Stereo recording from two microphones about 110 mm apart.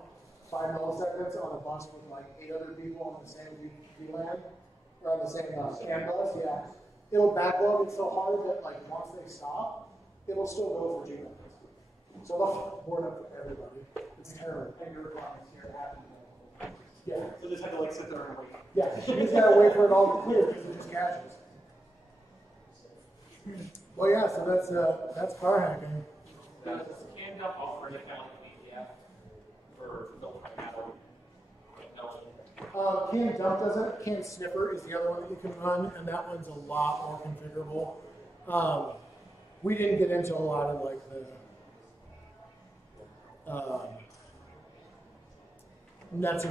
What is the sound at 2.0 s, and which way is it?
Speech, 25° left (ahead or behind).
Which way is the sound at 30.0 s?
Centre (ahead or behind).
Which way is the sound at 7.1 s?
25° left (ahead or behind).